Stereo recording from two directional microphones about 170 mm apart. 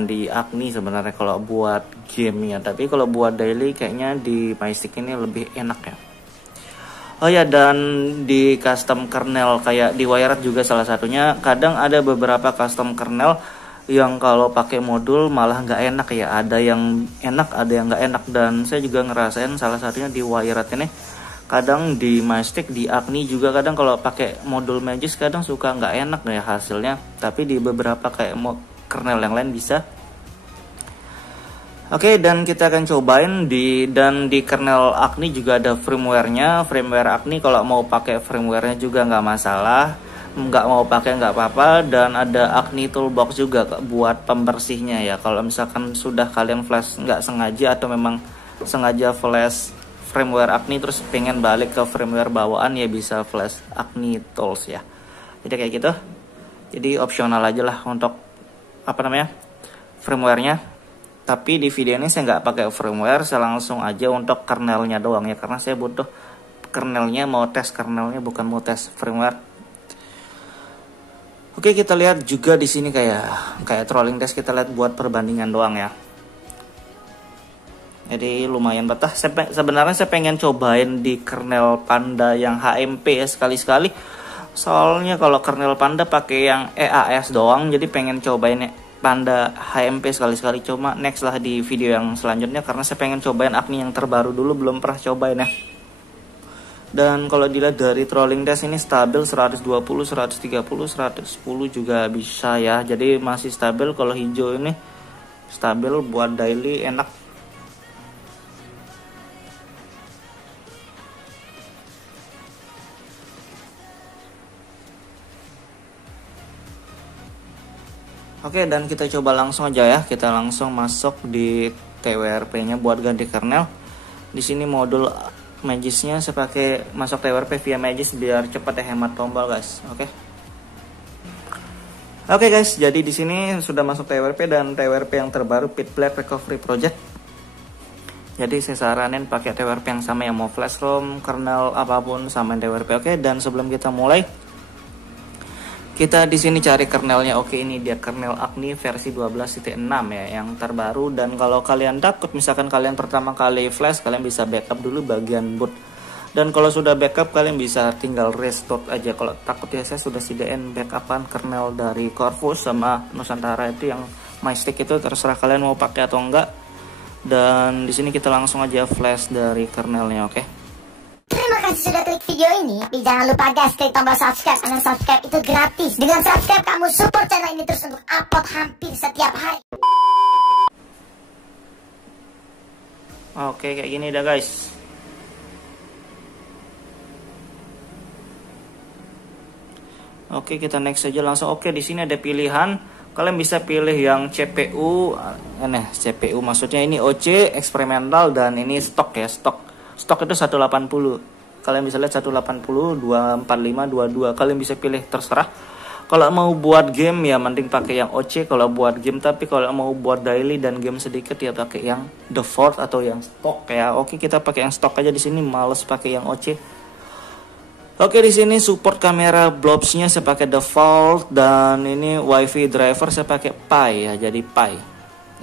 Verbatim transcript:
di Agni sebenarnya kalau buat game ya, tapi kalau buat daily kayaknya di MyStick ini lebih enak ya. Oh ya, dan di custom kernel kayak di Wired juga salah satunya, kadang ada beberapa custom kernel yang kalau pakai modul malah nggak enak ya, ada yang enak ada yang nggak enak, dan saya juga ngerasain salah satunya di Wired ini. Kadang di MyStick, di Agni juga kadang kalau pakai modul Magis kadang suka nggak enak ya hasilnya, tapi di beberapa kayak kernel yang lain bisa. Oke, dan kita akan cobain di dan di kernel Agni juga ada firmware-nya. Firmware Agni kalau mau pakai firmware-nya juga nggak masalah, nggak mau pakai nggak apa-apa. Dan ada Agni Toolbox juga buat pembersihnya ya. Kalau misalkan sudah kalian flash nggak sengaja atau memang sengaja flash firmware Agni terus pengen balik ke firmware bawaan, ya bisa flash Agni Tools ya. Jadi kayak gitu. Jadi opsional aja lah untuk apa namanya firmware-nya. Tapi di video ini saya nggak pakai firmware, saya langsung aja untuk kernelnya doang ya, karena saya butuh kernelnya, mau tes kernelnya bukan mau tes firmware. Oke, kita lihat juga di sini kayak kayak trolling test, kita lihat buat perbandingan doang ya. Jadi lumayan betah. Saya, sebenarnya saya pengen cobain di kernel Panda yang H M P ya sekali-sekali. Soalnya kalau kernel Panda pakai yang E A S doang, jadi pengen cobain Panda H M P sekali-sekali. Cuma next lah di video yang selanjutnya, karena saya pengen cobain Agni yang terbaru dulu, belum pernah cobain ya. Dan kalau dilihat dari trolling test ini stabil seratus dua puluh, seratus tiga puluh, seratus sepuluh juga bisa ya. Jadi masih stabil. Kalau hijau ini stabil buat daily, enak. Oke, dan kita coba langsung aja ya. Kita langsung masuk di T W R P-nya buat ganti kernel. Di sini modul Magisnya saya pakai masuk T W R P via Magis biar cepat ya, hemat tombol guys. Oke. Oke guys, jadi di sini sudah masuk T W R P dan T W R P yang terbaru Pit Black Recovery Project. Jadi saya saranin pakai T W R P yang sama, yang mau flash ROM, kernel apapun samain T W R P. Oke, dan sebelum kita mulai, kita di sini cari kernelnya. Oke, ini dia kernel Agni versi dua belas titik enam ya, yang terbaru. Dan kalau kalian takut misalkan kalian pertama kali flash, kalian bisa backup dulu bagian boot. Dan kalau sudah backup, kalian bisa tinggal restore aja. Kalau takut ya, saya sudah sediain backupan kernel dari Corvus sama Nusantara itu yang MyStick itu, terserah kalian mau pakai atau enggak. Dan di sini kita langsung aja flash dari kernelnya. Oke. Terima kasih sudah klik video ini. Tapi jangan lupa guys, klik tombol subscribe, karena subscribe itu gratis. Dengan subscribe kamu support channel ini terus untuk upload hampir setiap hari. Oke, kayak gini dah guys. Oke, kita next aja langsung. Oke, di sini ada pilihan. Kalian bisa pilih yang C P U, aneh C P U maksudnya ini O C eksperimental, dan ini stok ya, stok. Stok itu seratus delapan puluh. Kalian bisa lihat seratus delapan puluh, dua empat lima, dua dua. Kalian bisa pilih, terserah. Kalau mau buat game ya mending pakai yang O C kalau buat game, tapi kalau mau buat daily dan game sedikit ya pakai yang default atau yang stok ya. Oke, kita pakai yang stok aja di sini, males pakai yang O C. Oke, di sini support kamera blobs-nya saya pakai default, dan ini WiFi driver saya pakai Pi ya, jadi Pi.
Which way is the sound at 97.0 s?
25° right (ahead or behind).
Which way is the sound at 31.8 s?
20° right (ahead or behind).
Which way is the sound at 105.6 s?
10° right (ahead or behind).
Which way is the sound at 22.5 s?
5° left (ahead or behind).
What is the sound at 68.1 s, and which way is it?
Speech, 20° right (ahead or behind).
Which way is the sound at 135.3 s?
20° left (ahead or behind).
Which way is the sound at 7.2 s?
Centre (ahead or behind).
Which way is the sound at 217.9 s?
30° right (ahead or behind).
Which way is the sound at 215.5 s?
25° right (ahead or behind).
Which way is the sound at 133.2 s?
10° right (ahead or behind).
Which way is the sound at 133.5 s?
10° left (ahead or behind).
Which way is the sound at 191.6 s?
10° right (ahead or behind).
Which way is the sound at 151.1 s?
30° right (ahead or behind).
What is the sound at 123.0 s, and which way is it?
A man's voice, 40° right (ahead or behind).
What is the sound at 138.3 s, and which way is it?
A man's voice, 15° right (ahead or behind).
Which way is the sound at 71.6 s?
25° right (ahead or behind).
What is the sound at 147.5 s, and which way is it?
A man's voice, 10° right (ahead or behind).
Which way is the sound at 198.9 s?
Centre (ahead or behind).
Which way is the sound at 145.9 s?
35° right (ahead or behind).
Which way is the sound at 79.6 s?
Centre (ahead or behind).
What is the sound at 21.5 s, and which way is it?
Speech, 15° right (ahead or behind).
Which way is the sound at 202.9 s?
20° right (ahead or behind).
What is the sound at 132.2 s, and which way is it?
Speech, 15° right (ahead or behind).